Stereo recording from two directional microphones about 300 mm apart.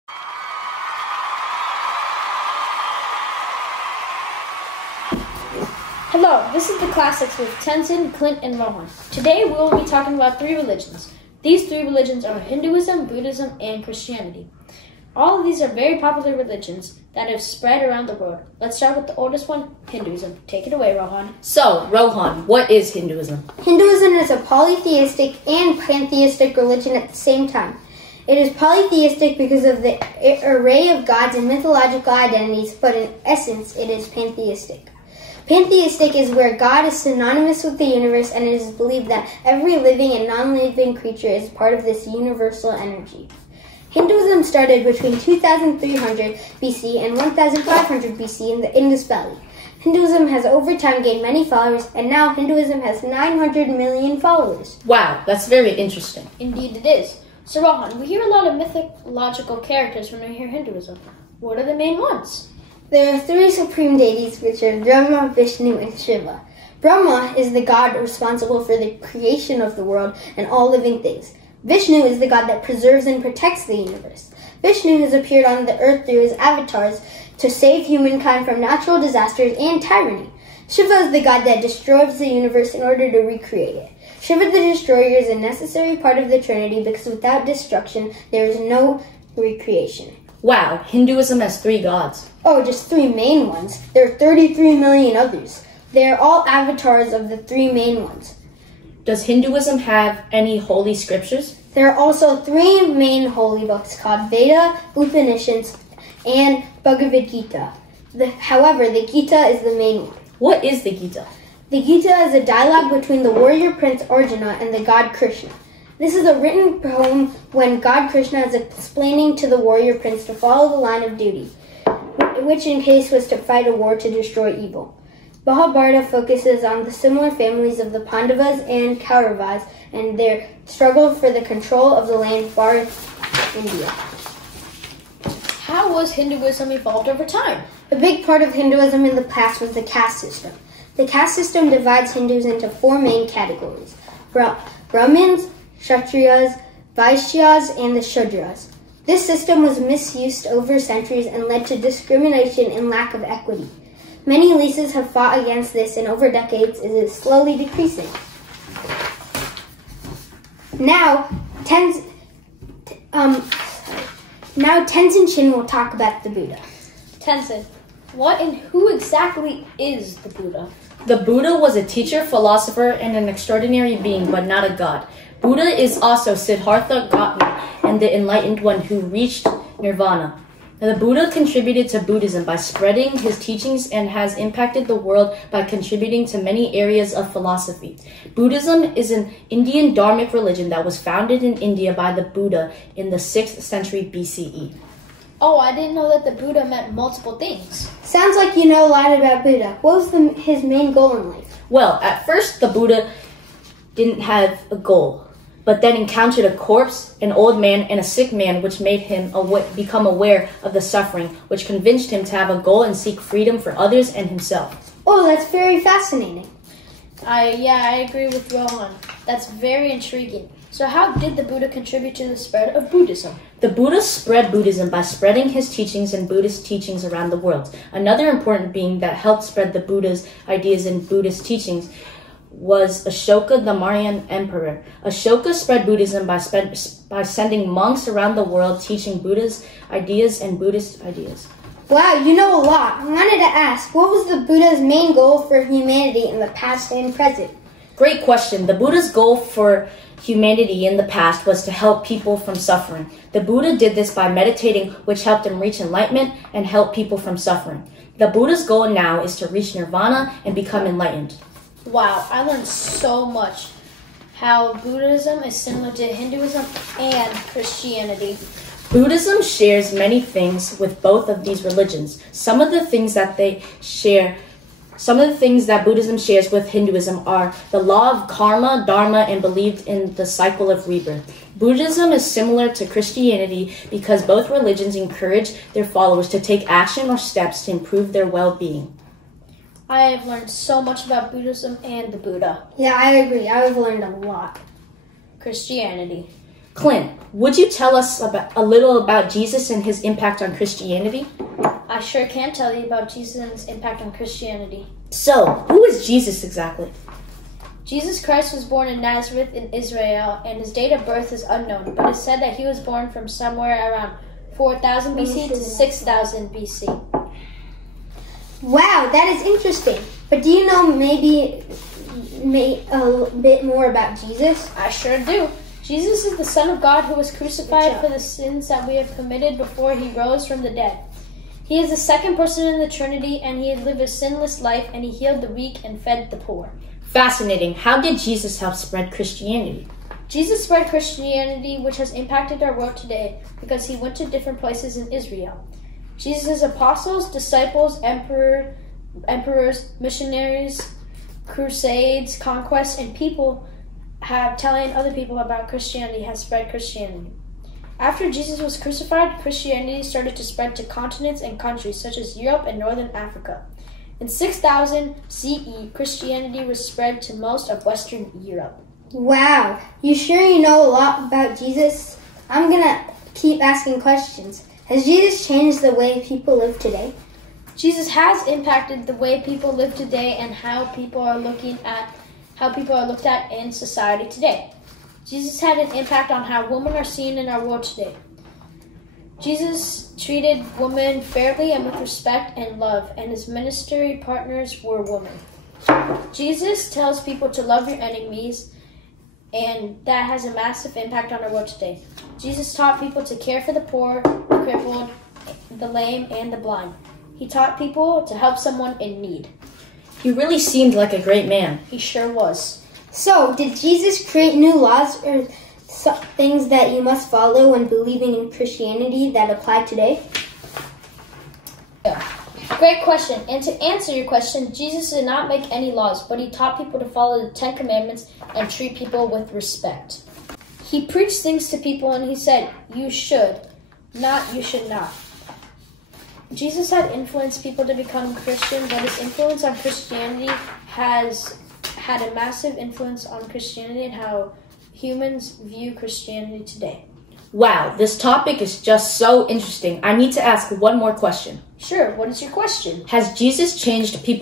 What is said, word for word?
Hello, this is the Classics with Tenzin, Clint, and Rohan. Today we will be talking about three religions. These three religions are Hinduism, Buddhism, and Christianity. All of these are very popular religions that have spread around the world. Let's start with the oldest one, Hinduism. Take it away, Rohan. So, Rohan, what is Hinduism? Hinduism is a polytheistic and pantheistic religion at the same time. It is polytheistic because of the array of gods and mythological identities, but in essence, it is pantheistic. Pantheistic is where God is synonymous with the universe, and it is believed that every living and non-living creature is part of this universal energy. Hinduism started between two thousand three hundred B C and one thousand five hundred B C in the Indus Valley. Hinduism has over time gained many followers, and now Hinduism has nine hundred million followers. Wow, that's very interesting. Indeed it is. So Rohan, we hear a lot of mythological characters when we hear Hinduism. What are the main ones? There are three supreme deities, which are Brahma, Vishnu, and Shiva. Brahma is the god responsible for the creation of the world and all living things. Vishnu is the god that preserves and protects the universe. Vishnu has appeared on the earth through his avatars to save humankind from natural disasters and tyranny. Shiva is the god that destroys the universe in order to recreate it. Shiva the Destroyer is a necessary part of the Trinity because without destruction, there is no recreation. Wow, Hinduism has three gods. Oh, just three main ones. There are thirty-three million others. They are all avatars of the three main ones. Does Hinduism have any holy scriptures? There are also three main holy books called Veda, Upanishads, and Bhagavad Gita. The, however, the Gita is the main one. What is the Gita? The Gita is a dialogue between the warrior prince Arjuna and the god Krishna. This is a written poem when God Krishna is explaining to the warrior prince to follow the line of duty, which in case was to fight a war to destroy evil. Mahabharata focuses on the similar families of the Pandavas and Kauravas and their struggle for the control of the land far in India. How was Hinduism evolved over time? A big part of Hinduism in the past was the caste system. The caste system divides Hindus into four main categories: Bra- Brahmins, Kshatriyas, Vaishyas, and the Shudras. This system was misused over centuries and led to discrimination and lack of equity. Many leases have fought against this, and over decades it is slowly decreasing. Now, Tenzin, um, now Tenzin Shin will talk about the Buddha. Tenzin, what and who exactly is the Buddha? The Buddha was a teacher, philosopher, and an extraordinary being, but not a god. Buddha is also Siddhartha Gautama and the enlightened one who reached nirvana. The Buddha contributed to Buddhism by spreading his teachings and has impacted the world by contributing to many areas of philosophy. Buddhism is an Indian dharmic religion that was founded in India by the Buddha in the sixth century B C E. Oh, I didn't know that the Buddha meant multiple things. Sounds like you know a lot about Buddha. What was the, his main goal in life? Well, at first the Buddha didn't have a goal, but then encountered a corpse, an old man, and a sick man, which made him aw- become aware of the suffering, which convinced him to have a goal and seek freedom for others and himself. Oh, that's very fascinating. I, yeah, I agree with Rohan. That's very intriguing. So how did the Buddha contribute to the spread of Buddhism? The Buddha spread Buddhism by spreading his teachings and Buddhist teachings around the world. Another important being that helped spread the Buddha's ideas and Buddhist teachings was Ashoka, the Mauryan emperor. Ashoka spread Buddhism by, spend, by sending monks around the world teaching Buddha's ideas and Buddhist ideas. Wow, you know a lot. I wanted to ask, what was the Buddha's main goal for humanity in the past and present? Great question. The Buddha's goal for humanity in the past was to help people from suffering. The Buddha did this by meditating, which helped him reach enlightenment and help people from suffering. The Buddha's goal now is to reach nirvana and become enlightened. Wow, I learned so much. How Buddhism is similar to Hinduism and Christianity. Buddhism shares many things with both of these religions. Some of the things that they share, some of the things that Buddhism shares with Hinduism are the law of karma, dharma, and believed in the cycle of rebirth. Buddhism is similar to Christianity because both religions encourage their followers to take action or steps to improve their well-being. I have learned so much about Buddhism and the Buddha. Yeah, I agree. I've learned a lot. Christianity. Clint, would you tell us about, a little about Jesus and his impact on Christianity? I sure can tell you about Jesus and his impact on Christianity. So, who is Jesus exactly? Jesus Christ was born in Nazareth in Israel, and his date of birth is unknown, but it's said that he was born from somewhere around four thousand B C to six thousand B C. Wow, that is interesting. But do you know maybe may, a bit more about Jesus? I sure do. Jesus is the Son of God who was crucified for the sins that we have committed before he rose from the dead. He is the second person in the Trinity, and he had lived a sinless life, and he healed the weak and fed the poor. Fascinating. How did Jesus help spread Christianity? Jesus spread Christianity, which has impacted our world today, because he went to different places in Israel. Jesus' apostles, disciples, emperor, emperors, missionaries, crusades, conquests, and people have telling other people about Christianity has spread Christianity. After Jesus was crucified, Christianity started to spread to continents and countries such as Europe and Northern Africa. In six thousand C E, Christianity was spread to most of Western Europe. Wow, you sure you know a lot about Jesus? I'm gonna keep asking questions. Has Jesus changed the way people live today? Jesus has impacted the way people live today and how people are looking at how people are looked at in society today. Jesus had an impact on how women are seen in our world today. Jesus treated women fairly and with respect and love, and his ministry partners were women. Jesus tells people to love your enemies, and that has a massive impact on our world today. Jesus taught people to care for the poor, the crippled, the lame, and the blind. He taught people to help someone in need. He really seemed like a great man. He sure was. So, did Jesus create new laws or things that you must follow when believing in Christianity that apply today? Yeah. Great question. And to answer your question, Jesus did not make any laws, but he taught people to follow the Ten Commandments and treat people with respect. He preached things to people and he said, you should, not you should not. Jesus had influenced people to become Christian, but his influence on Christianity has had a massive influence on Christianity and how humans view Christianity today. Wow, this topic is just so interesting. I need to ask one more question. Sure, what is your question? Has Jesus changed people?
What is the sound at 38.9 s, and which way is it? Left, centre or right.
A woman's voice, centre.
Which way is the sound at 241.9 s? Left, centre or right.
Centre.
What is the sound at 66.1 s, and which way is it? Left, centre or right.
A woman's voice, centre.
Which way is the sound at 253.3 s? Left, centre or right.
Centre.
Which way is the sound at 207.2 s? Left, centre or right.
Centre.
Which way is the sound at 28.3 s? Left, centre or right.
Centre.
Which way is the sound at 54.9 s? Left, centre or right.
Centre.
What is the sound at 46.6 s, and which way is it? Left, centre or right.
A woman's voice, centre.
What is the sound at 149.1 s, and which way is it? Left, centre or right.
A woman's voice, centre.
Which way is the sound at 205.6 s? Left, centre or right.
Centre.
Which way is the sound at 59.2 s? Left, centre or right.
Centre.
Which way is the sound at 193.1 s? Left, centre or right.
Centre.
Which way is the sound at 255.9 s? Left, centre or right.
Centre.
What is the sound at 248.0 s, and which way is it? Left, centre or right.
Speech, centre.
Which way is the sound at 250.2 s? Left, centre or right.
Centre.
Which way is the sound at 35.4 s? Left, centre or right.
Centre.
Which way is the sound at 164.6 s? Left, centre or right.
Centre.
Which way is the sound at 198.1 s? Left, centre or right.
Centre.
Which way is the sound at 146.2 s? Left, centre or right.
Centre.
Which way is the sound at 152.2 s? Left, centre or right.
Centre.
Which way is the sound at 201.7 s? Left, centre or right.
Centre.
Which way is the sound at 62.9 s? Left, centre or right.
Centre.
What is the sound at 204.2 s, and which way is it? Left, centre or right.
Speech, centre.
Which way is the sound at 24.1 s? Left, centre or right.
Centre.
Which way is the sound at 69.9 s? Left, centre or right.
Centre.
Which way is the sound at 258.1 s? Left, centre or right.
Centre.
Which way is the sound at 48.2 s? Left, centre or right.
Centre.